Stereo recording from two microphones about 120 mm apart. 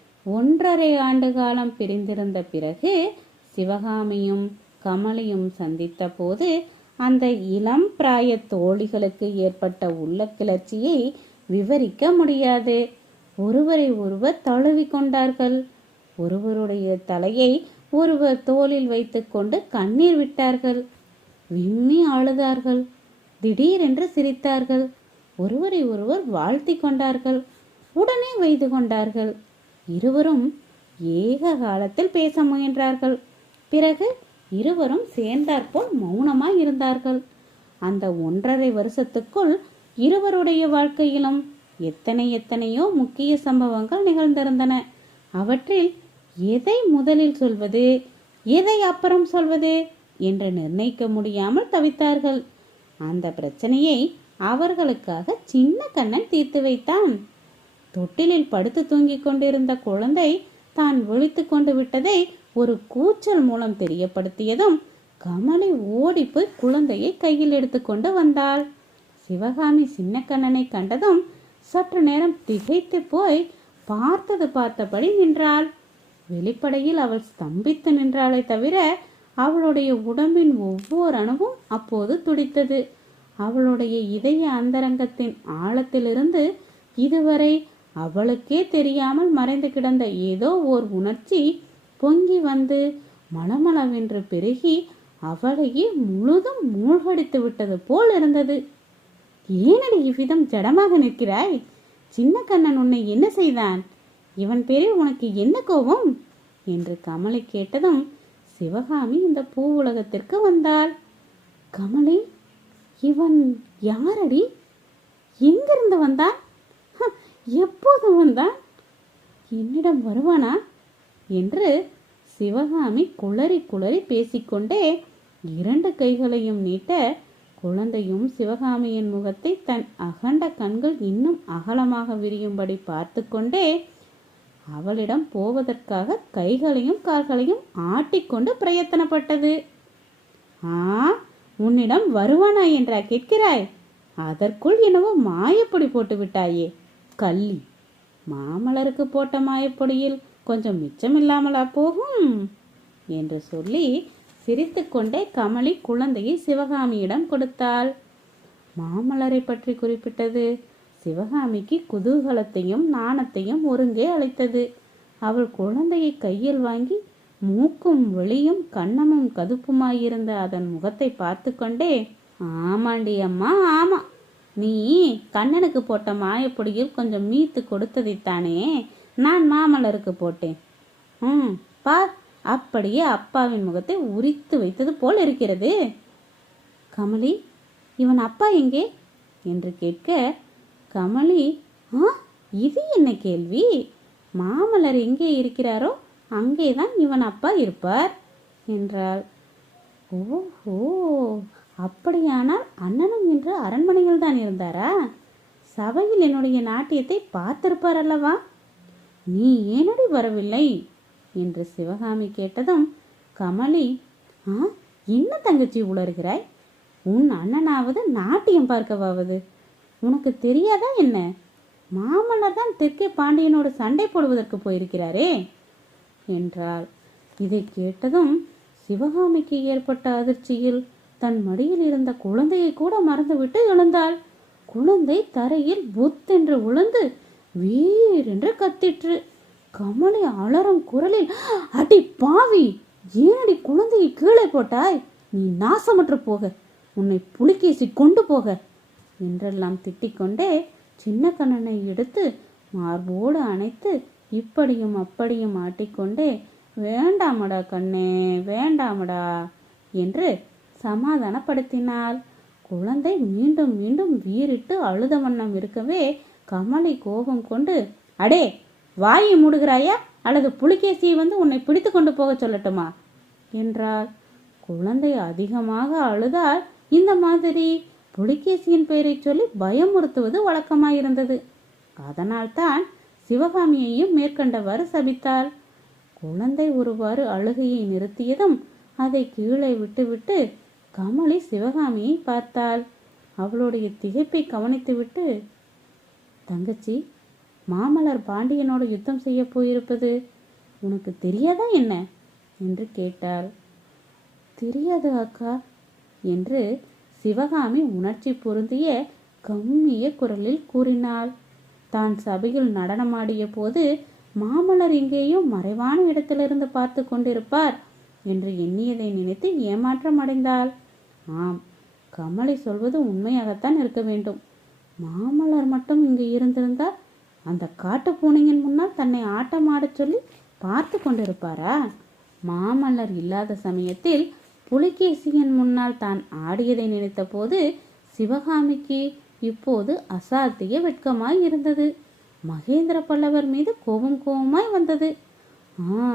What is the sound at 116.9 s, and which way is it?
Speech, 30° right (ahead or behind).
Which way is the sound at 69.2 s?
35° right (ahead or behind).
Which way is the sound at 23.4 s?
30° right (ahead or behind).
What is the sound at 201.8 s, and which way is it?
Speech, 30° right (ahead or behind).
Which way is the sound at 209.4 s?
30° right (ahead or behind).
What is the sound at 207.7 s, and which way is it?
A woman's voice, 35° right (ahead or behind).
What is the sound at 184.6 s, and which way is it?
Speech, 35° right (ahead or behind).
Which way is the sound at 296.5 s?
30° right (ahead or behind).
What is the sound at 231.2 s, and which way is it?
A woman's voice, 30° right (ahead or behind).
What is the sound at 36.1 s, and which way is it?
Speech, 45° right (ahead or behind).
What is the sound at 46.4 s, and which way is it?
A woman's voice, 35° right (ahead or behind).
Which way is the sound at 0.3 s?
35° right (ahead or behind).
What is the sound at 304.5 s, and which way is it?
A woman's voice, 30° right (ahead or behind).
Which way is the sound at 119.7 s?
35° right (ahead or behind).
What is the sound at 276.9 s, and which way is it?
A woman's voice, 25° right (ahead or behind).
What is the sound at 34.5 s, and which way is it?
Speech, 45° right (ahead or behind).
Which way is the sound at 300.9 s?
30° right (ahead or behind).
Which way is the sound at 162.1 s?
35° right (ahead or behind).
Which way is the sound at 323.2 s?
30° right (ahead or behind).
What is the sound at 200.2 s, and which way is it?
Speech, 20° right (ahead or behind).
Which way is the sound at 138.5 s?
35° right (ahead or behind).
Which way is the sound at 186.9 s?
35° right (ahead or behind).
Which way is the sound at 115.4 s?
30° right (ahead or behind).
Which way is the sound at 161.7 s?
40° right (ahead or behind).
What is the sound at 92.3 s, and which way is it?
A woman's voice, 30° right (ahead or behind).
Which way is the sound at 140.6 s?
35° right (ahead or behind).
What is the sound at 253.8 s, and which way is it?
Speech, 25° right (ahead or behind).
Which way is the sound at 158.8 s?
25° right (ahead or behind).